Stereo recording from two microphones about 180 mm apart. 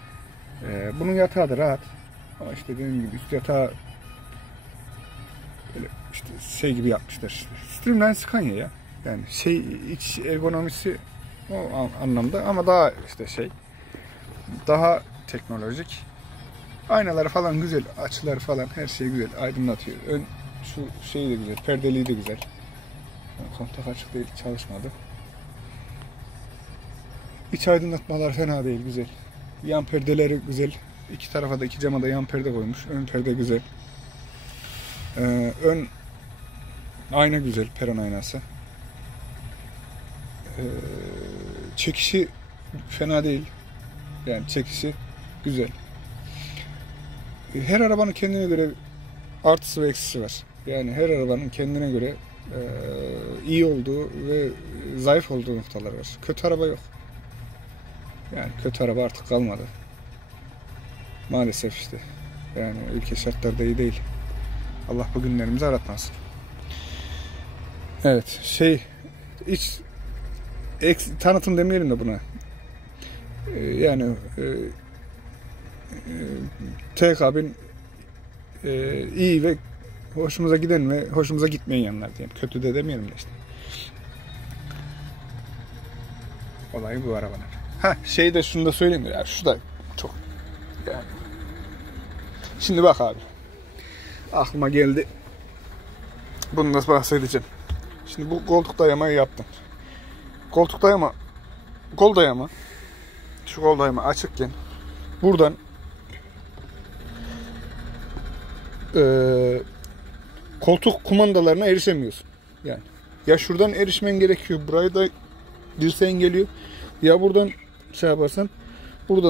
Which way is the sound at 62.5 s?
40° right (ahead or behind).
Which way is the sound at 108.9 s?
55° right (ahead or behind).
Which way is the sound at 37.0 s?
40° right (ahead or behind).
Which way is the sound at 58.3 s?
45° right (ahead or behind).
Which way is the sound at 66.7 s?
30° right (ahead or behind).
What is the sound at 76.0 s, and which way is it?
Speech, 50° right (ahead or behind).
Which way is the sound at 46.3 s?
50° right (ahead or behind).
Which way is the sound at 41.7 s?
45° right (ahead or behind).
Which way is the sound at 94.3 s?
55° right (ahead or behind).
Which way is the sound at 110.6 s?
55° right (ahead or behind).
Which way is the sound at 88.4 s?
45° right (ahead or behind).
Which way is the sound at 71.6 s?
55° right (ahead or behind).